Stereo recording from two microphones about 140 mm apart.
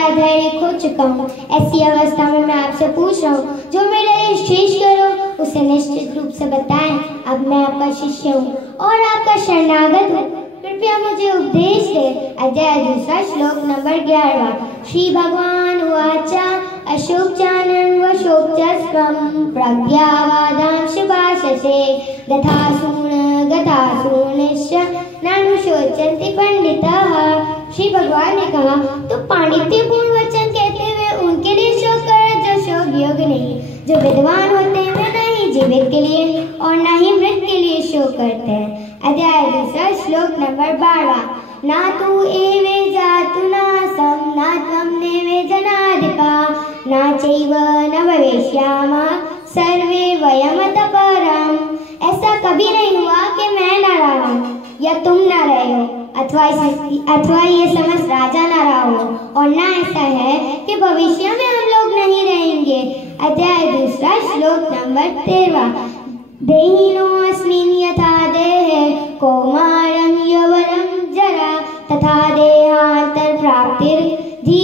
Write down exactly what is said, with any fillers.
धैर्य खो चुका हूँ। ऐसी अवस्था में मैं आपसे पूछ रहा हूँ, जो मेरे लिए श्रेष्ठ करो उसे निश्चित रूप से बताएं। अब मैं आपका शिष्य हूँ और आपका शरणागत हूँ, कृपया मुझे उपदेश दे। अध्याय दूसरा श्लोक नंबर ग्यारहवां। श्री भगवान उवाच अशोकचानन वशोकचस्वं प्रज्ञावादांश भाषसे गतासून गतासूनिश्च नानुशोचन्ति पंडितः। श्री भगवान ने कहा, तो पांडित्यपूर्ण वचन कहते हुए उनके लिए शोक कर जो शोक योग्य नहीं। जो विद्वान होते हैं वे न ही जीवित के लिए और न ही मृत के लिए शोक करते हैं। अध्याय दूसरा श्लोक नंबर बारहवां। ना तू एवे जातु नासं ना त्वं नेवे जनाधिपा ना चैव न भविष्यामः सर्वे वयमतः परम्। ऐसा कभी नहीं हुआ कि मैं न रहा हूँ या तुम न रहे हो, अथवा अथवा ये समस्त राजा न रहा हो, और न ऐसा है कि भविष्य में हम लोग नहीं रहेंगे। अध्याय दूसरा श्लोक नंबर तेरहवां। देहिनो अस्मिन् यथा देहे कौमारं यौवनं जरा तथा देहांतर प्राप्तिर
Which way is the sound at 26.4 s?
40° left (ahead or behind).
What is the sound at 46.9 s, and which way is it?
Child singing, 50° left (ahead or behind).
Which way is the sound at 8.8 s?
40° left (ahead or behind).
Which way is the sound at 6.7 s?
40° left (ahead or behind).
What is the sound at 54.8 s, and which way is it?
A child's voice, 50° left (ahead or behind).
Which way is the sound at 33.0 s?
50° left (ahead or behind).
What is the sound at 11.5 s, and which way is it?
A child's voice, 40° left (ahead or behind).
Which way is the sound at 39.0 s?
50° left (ahead or behind).